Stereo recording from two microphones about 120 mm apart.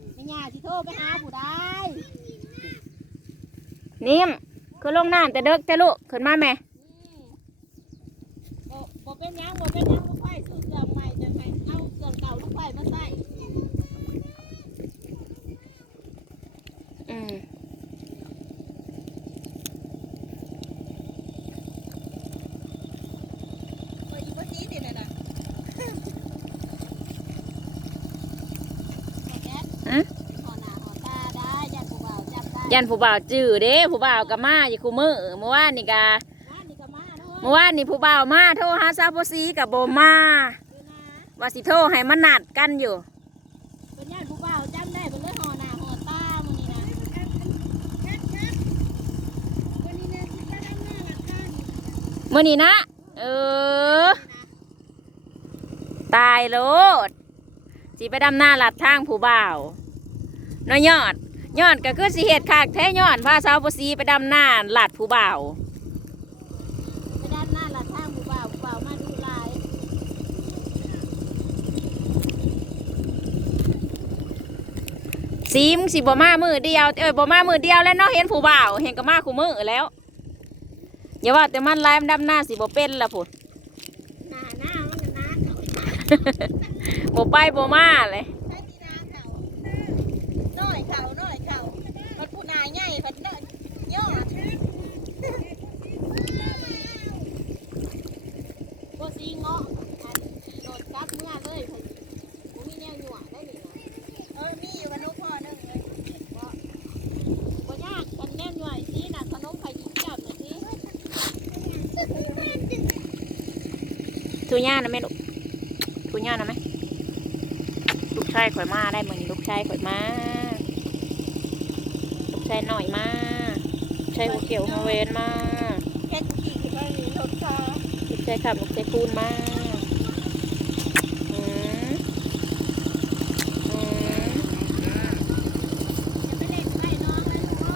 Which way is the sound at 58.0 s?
5° right (ahead or behind).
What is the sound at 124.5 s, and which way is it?
Speech, 5° left (ahead or behind).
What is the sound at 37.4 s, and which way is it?
Speech, 35° right (ahead or behind).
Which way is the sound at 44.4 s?
75° right (ahead or behind).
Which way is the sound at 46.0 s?
55° right (ahead or behind).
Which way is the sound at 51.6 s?
Centre (ahead or behind).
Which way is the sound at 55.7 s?
15° right (ahead or behind).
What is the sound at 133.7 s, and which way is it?
Vehicle, 45° right (ahead or behind).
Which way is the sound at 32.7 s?
35° right (ahead or behind).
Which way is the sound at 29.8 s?
30° right (ahead or behind).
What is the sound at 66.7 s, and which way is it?
Vehicle, 35° right (ahead or behind).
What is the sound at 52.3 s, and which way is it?
Speech, 45° right (ahead or behind).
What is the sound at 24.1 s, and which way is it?
Vehicle, 40° left (ahead or behind).